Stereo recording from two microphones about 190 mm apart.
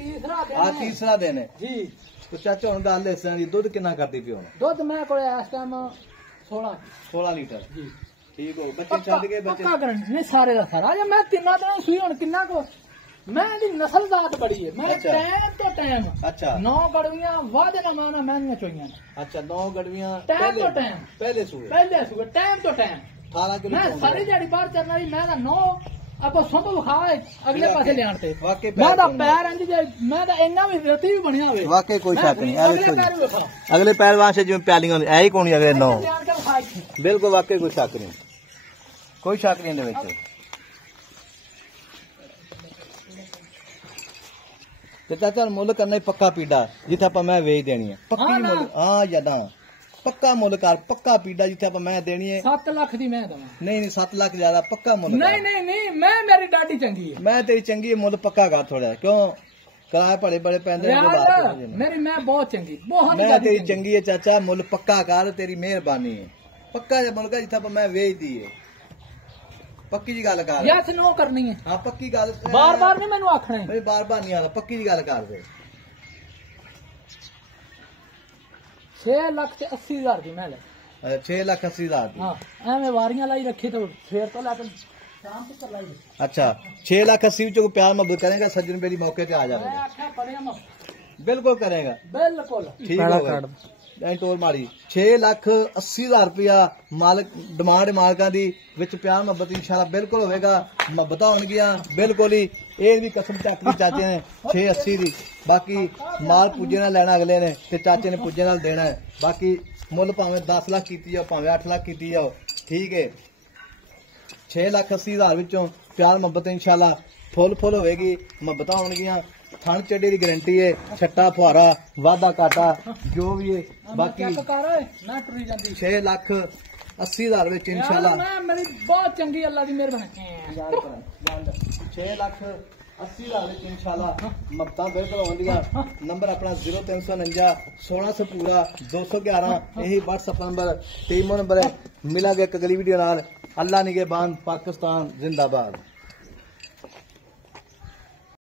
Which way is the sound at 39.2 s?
10° left (ahead or behind).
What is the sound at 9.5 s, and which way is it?
Speech, 40° right (ahead or behind).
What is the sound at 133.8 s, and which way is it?
Speech, 35° left (ahead or behind).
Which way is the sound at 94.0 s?
50° left (ahead or behind).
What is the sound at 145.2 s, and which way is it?
Speech, 50° right (ahead or behind).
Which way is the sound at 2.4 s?
55° left (ahead or behind).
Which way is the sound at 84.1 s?
10° right (ahead or behind).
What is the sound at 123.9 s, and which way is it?
Speech, 50° right (ahead or behind).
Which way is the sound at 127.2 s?
50° right (ahead or behind).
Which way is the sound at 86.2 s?
50° left (ahead or behind).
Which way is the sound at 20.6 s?
40° left (ahead or behind).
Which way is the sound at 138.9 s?
45° left (ahead or behind).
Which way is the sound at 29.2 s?
Centre (ahead or behind).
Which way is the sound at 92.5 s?
25° right (ahead or behind).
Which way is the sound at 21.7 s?
45° left (ahead or behind).